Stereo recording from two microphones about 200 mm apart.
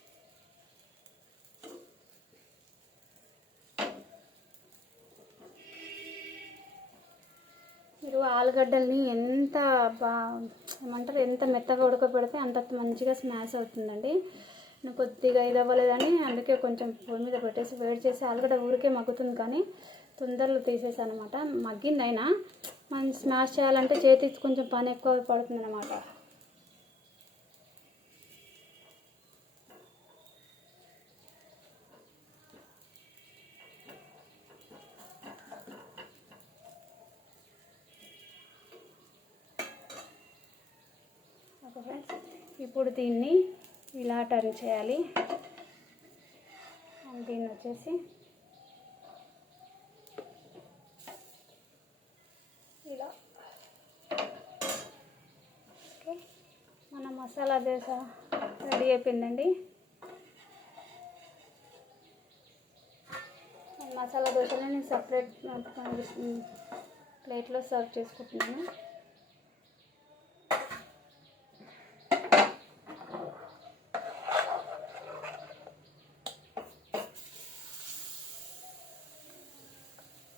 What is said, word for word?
మీరు ఆలుగడ్డల్ని ఎంత బా ఏమంటారు ఎంత మెత్తగా ఉడకబెడితే అంత మంచిగా స్మాష్ అవుతుందండి. నేను కొద్దిగా ఇది అవ్వలేదని అందుకే కొంచెం పొయ్యి మీద పెట్టేసి వేడి చేసి ఆలుగడ్డ ఊరికే మగ్గుతుంది కానీ తొందరలో తీసేసాను అనమాట. మగ్గిందైనా మనం స్మాష్ చేయాలంటే చేతి కొంచెం పని ఎక్కువ పడుతుంది అనమాట. ఫ్రెండ్స్ ఇప్పుడు దీన్ని ఇలా టర్న్ చేయాలి. దీన్ని వచ్చేసి ఇలా ఓకే మన మసాలా దోశ రెడీ అయిపోయిందండి. మసాలా దోశలో నేను సపరేట్ ప్లేట్లో సర్వ్ చేసుకుంటున్నాను.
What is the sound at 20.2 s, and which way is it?
Speech, 25° right (ahead or behind).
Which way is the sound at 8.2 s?
20° right (ahead or behind).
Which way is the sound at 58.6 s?
5° right (ahead or behind).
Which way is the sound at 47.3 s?
10° right (ahead or behind).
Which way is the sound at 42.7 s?
Centre (ahead or behind).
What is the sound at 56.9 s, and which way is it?
Speech, 5° right (ahead or behind).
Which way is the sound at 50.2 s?
5° left (ahead or behind).